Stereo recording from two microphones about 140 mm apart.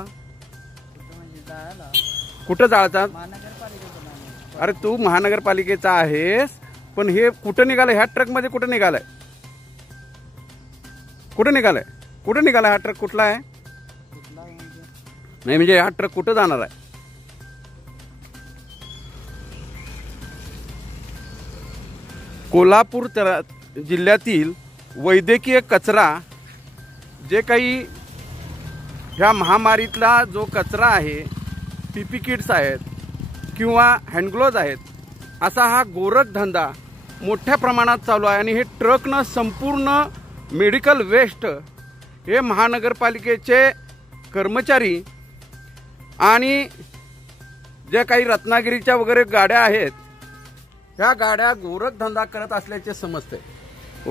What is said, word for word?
कुठं जाळतात? अरे तू महानगरपालिकेचा आहेस, पण हे कुठं निघालंय? ह्या ट्रक मध्ये कुठं निघालाय? कुठं निघालाय? कुठं निघालाय हा ट्रक? कुठला आहे? नाही म्हणजे हा ट्रक कुठं जाणार आहे? कोल्हापूर जिल्ह्यातील वैद्यकीय कचरा, जे काही ह्या महामारीतला जो कचरा आहे, पीपी किट्स आहेत किंवा हँडग्लोव्ज आहेत, असा हा गोरखधंदा मोठ्या प्रमाणात चालू आहे. आणि हे ट्रकनं संपूर्ण मेडिकल वेस्ट हे महानगरपालिकेचे कर्मचारी आणि ज्या काही रत्नागिरीच्या वगैरे गाड्या आहेत, ह्या गाड्या गोरखधंदा करत असल्याचे समजते.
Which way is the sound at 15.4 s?
15° left (ahead or behind).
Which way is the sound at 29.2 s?
10° right (ahead or behind).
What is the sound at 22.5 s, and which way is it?
Speech, 5° left (ahead or behind).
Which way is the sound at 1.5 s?
Centre (ahead or behind).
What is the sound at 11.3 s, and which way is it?
Speech, 15° left (ahead or behind).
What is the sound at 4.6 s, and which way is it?
Speech, 15° left (ahead or behind).